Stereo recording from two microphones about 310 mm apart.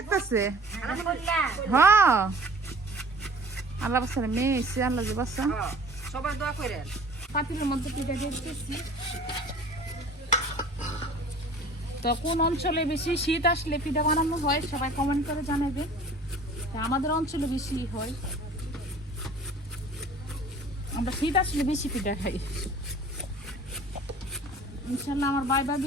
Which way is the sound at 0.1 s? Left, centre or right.
Centre.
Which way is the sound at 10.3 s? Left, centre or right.
Left.